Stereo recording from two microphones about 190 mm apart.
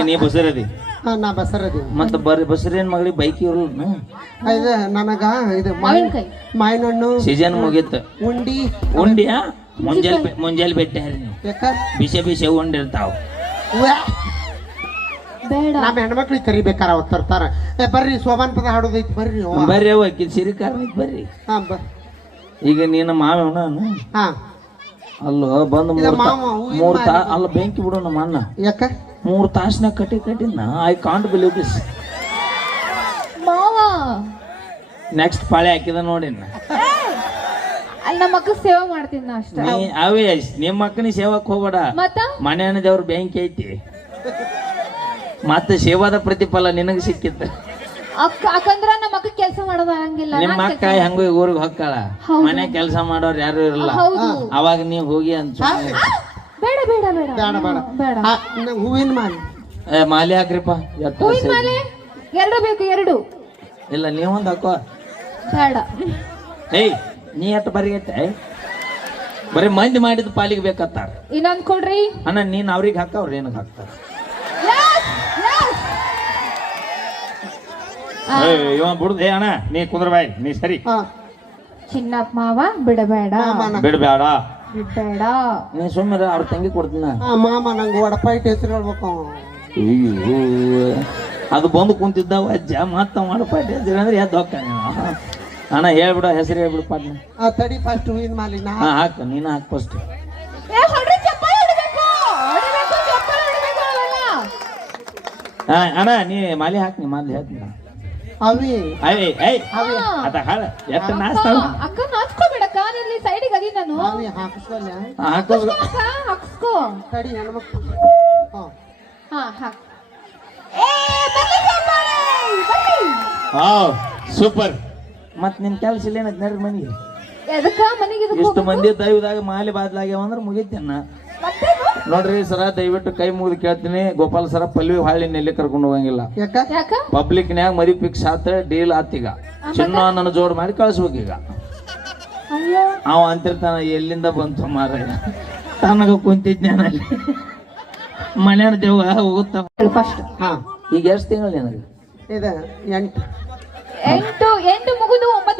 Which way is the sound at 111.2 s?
5° left (ahead or behind).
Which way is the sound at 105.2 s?
Centre (ahead or behind).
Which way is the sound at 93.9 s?
Centre (ahead or behind).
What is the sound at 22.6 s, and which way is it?
A woman's voice, centre (ahead or behind).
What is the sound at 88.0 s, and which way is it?
A man's voice, 5° left (ahead or behind).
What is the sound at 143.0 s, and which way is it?
Speech, 5° left (ahead or behind).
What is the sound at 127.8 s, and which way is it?
A woman's voice, 10° left (ahead or behind).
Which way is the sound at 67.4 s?
Centre (ahead or behind).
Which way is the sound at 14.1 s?
25° right (ahead or behind).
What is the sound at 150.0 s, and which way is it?
A man's voice, 30° left (ahead or behind).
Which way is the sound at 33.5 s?
Centre (ahead or behind).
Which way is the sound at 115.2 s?
Centre (ahead or behind).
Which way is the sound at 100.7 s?
5° left (ahead or behind).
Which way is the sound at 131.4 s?
15° right (ahead or behind).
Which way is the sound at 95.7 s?
Centre (ahead or behind).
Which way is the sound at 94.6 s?
25° right (ahead or behind).